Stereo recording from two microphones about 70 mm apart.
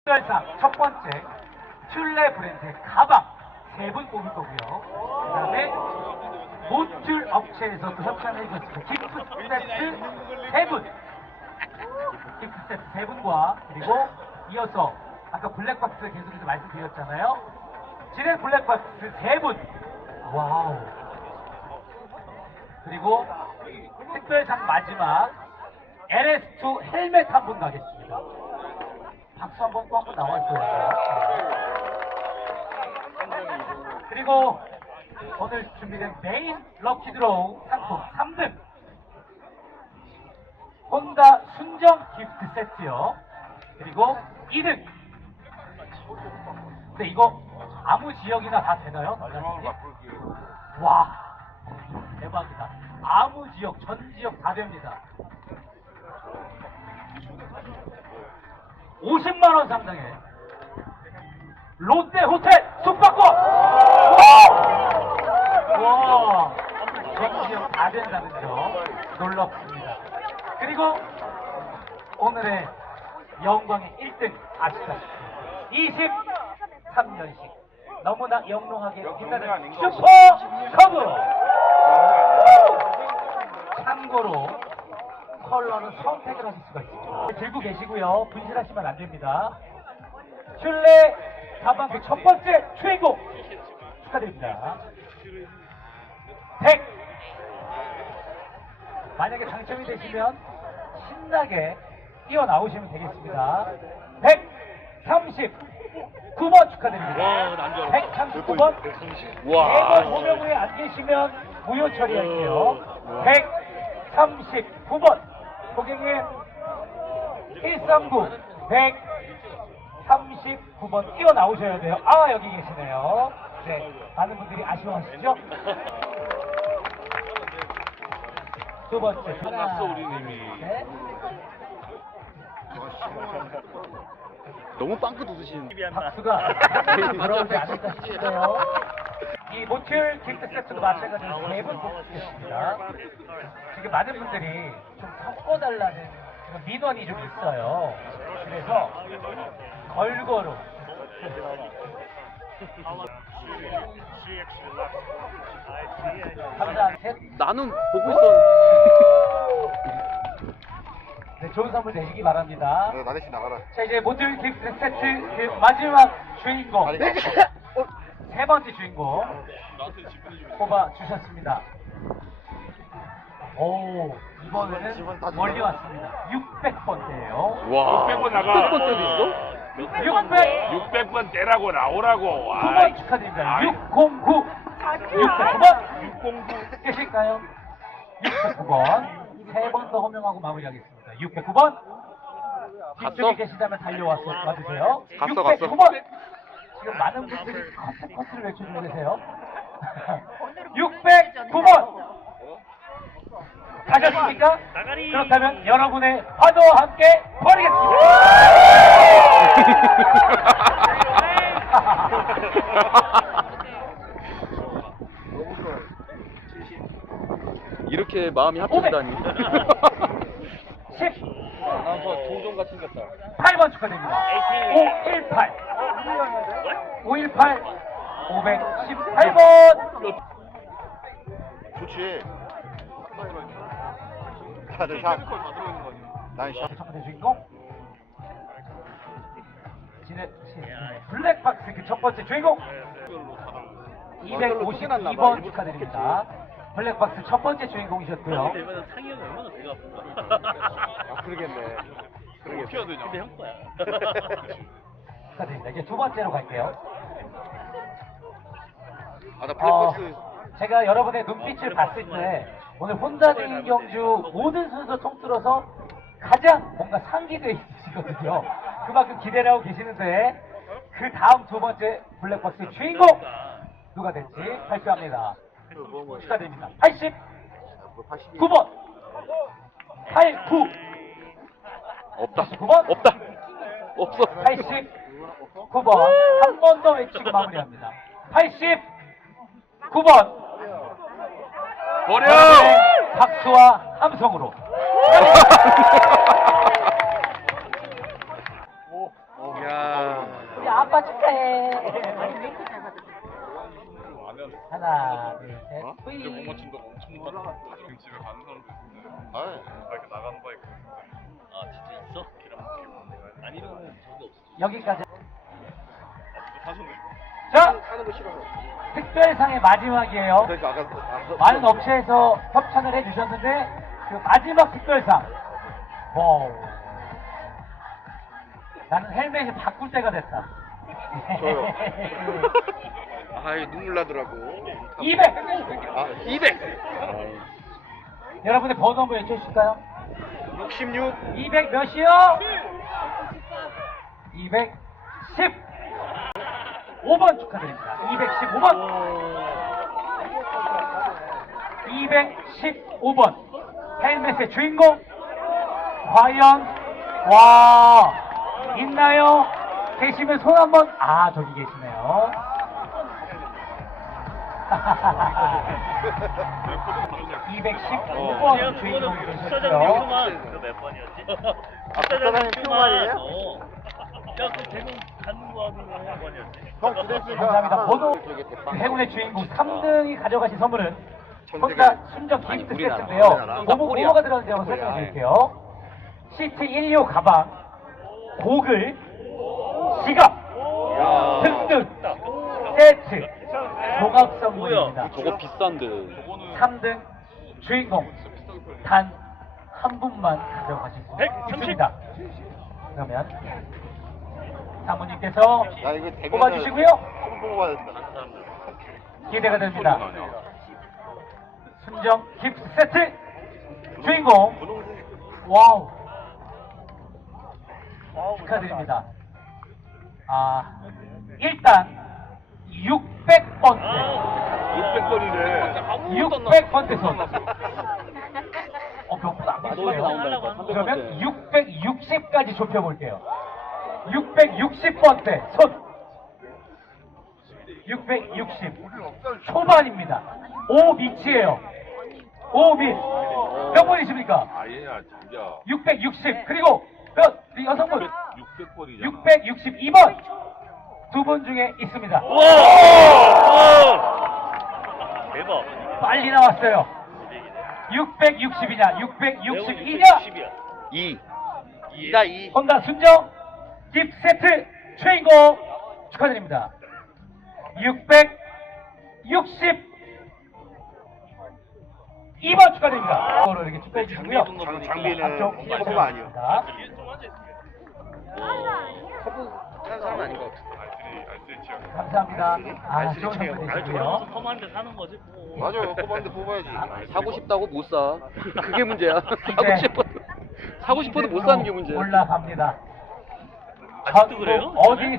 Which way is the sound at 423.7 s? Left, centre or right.
Right.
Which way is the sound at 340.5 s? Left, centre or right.
Centre.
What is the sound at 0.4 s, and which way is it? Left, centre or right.
Speech, left.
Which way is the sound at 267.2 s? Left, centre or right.
Left.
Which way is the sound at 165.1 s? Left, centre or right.
Left.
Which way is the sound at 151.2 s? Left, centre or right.
Centre.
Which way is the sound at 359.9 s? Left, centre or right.
Left.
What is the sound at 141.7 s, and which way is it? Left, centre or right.
A man's voice, right.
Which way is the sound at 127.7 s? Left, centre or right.
Centre.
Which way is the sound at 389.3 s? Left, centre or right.
Left.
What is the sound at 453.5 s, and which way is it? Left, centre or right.
Speech, right.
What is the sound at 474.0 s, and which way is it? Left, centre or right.
Speech, right.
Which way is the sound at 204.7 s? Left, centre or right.
Right.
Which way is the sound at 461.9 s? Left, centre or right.
Right.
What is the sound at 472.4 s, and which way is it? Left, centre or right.
A man's voice, left.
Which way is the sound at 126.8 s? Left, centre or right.
Centre.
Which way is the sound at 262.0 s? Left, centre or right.
Right.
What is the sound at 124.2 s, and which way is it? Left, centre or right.
Speech, left.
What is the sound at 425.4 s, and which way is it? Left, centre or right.
A man's voice, centre.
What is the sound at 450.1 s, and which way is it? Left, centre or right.
A man's voice, centre.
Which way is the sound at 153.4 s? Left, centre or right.
Right.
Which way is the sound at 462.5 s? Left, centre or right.
Left.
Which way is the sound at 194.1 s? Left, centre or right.
Right.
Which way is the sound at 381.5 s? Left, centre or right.
Right.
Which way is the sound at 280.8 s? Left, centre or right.
Right.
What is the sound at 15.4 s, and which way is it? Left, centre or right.
Speech, left.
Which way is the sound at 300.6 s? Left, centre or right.
Left.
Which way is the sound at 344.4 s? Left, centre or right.
Left.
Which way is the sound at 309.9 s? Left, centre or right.
Centre.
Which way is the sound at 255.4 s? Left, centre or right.
Left.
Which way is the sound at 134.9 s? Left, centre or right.
Right.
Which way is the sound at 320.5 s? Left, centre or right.
Right.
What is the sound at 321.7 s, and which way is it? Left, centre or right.
A man's voice, left.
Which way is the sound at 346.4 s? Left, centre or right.
Centre.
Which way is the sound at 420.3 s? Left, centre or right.
Left.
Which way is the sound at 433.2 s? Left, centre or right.
Centre.